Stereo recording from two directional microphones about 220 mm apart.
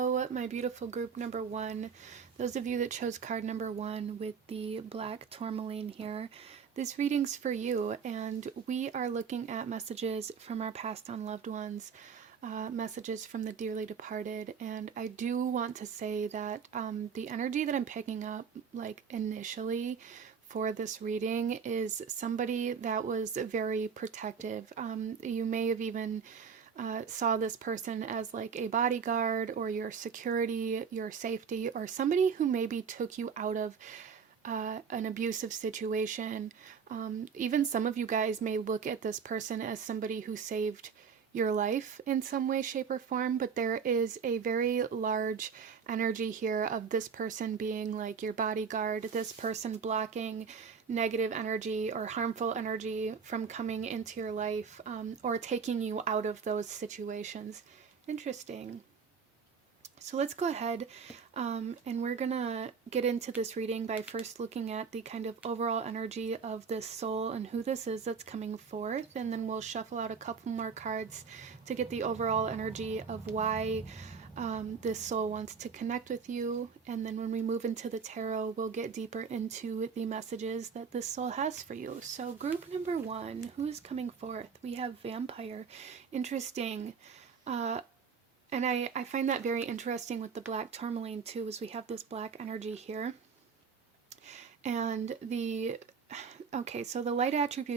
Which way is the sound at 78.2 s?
35° right (ahead or behind).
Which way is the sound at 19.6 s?
35° right (ahead or behind).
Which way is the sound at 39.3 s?
35° right (ahead or behind).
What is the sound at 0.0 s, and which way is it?
Speech, 35° right (ahead or behind).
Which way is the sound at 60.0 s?
30° right (ahead or behind).